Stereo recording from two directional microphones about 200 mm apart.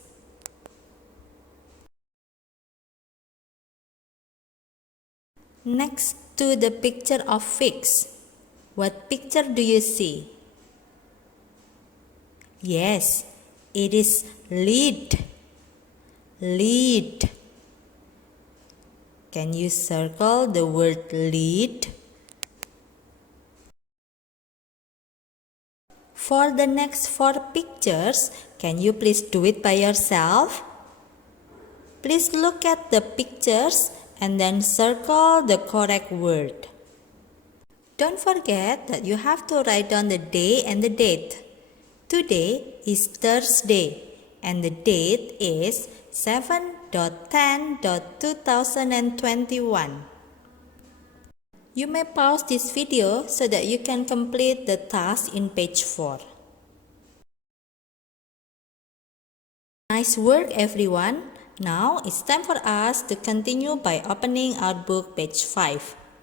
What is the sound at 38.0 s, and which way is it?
A woman's voice, 40° left (ahead or behind).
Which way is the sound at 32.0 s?
30° left (ahead or behind).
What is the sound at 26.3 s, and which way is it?
A woman's voice, 35° left (ahead or behind).